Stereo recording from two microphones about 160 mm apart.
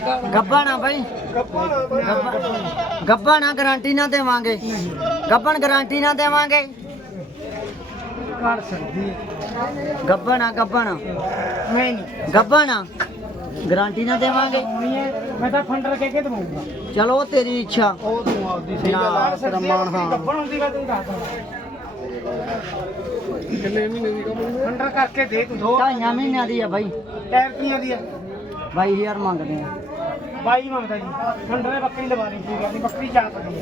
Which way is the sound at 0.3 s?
25° left (ahead or behind).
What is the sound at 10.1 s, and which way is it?
Speech, 20° left (ahead or behind).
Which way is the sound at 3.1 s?
25° left (ahead or behind).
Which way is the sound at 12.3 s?
30° left (ahead or behind).